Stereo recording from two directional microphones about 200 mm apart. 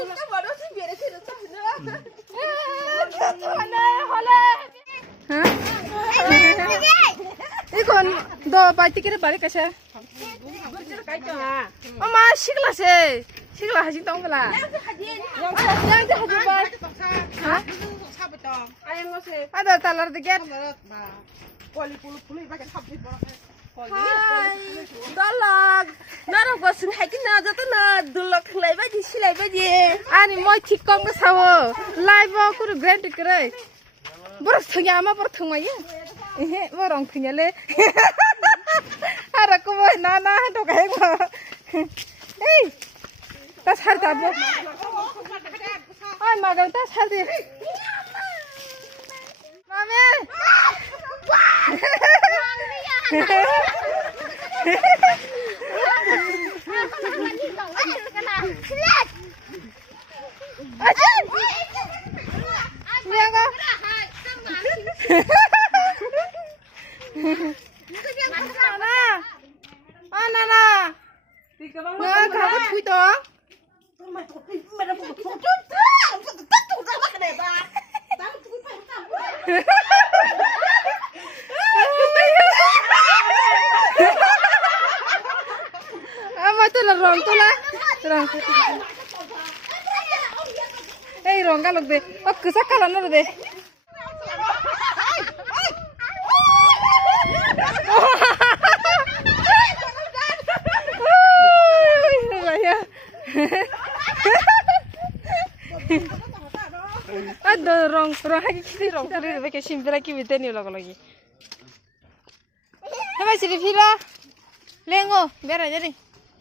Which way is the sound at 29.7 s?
35° right (ahead or behind).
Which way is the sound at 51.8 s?
15° right (ahead or behind).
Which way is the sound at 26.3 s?
5° right (ahead or behind).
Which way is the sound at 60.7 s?
10° right (ahead or behind).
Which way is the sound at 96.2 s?
20° left (ahead or behind).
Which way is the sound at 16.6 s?
50° left (ahead or behind).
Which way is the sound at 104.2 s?
15° right (ahead or behind).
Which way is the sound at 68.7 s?
10° right (ahead or behind).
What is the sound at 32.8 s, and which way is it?
Speech, 20° right (ahead or behind).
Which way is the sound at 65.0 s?
20° right (ahead or behind).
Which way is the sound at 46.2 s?
15° right (ahead or behind).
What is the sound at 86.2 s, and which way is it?
A child's voice, 15° right (ahead or behind).